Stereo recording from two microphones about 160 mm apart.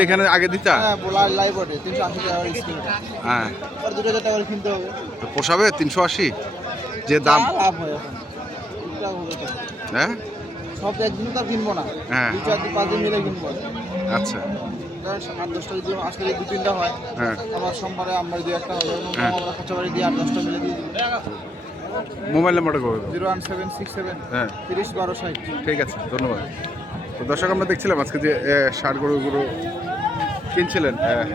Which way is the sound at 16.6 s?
10° right (ahead or behind).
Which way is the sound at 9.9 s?
Centre (ahead or behind).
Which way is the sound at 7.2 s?
10° right (ahead or behind).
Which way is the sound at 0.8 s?
15° right (ahead or behind).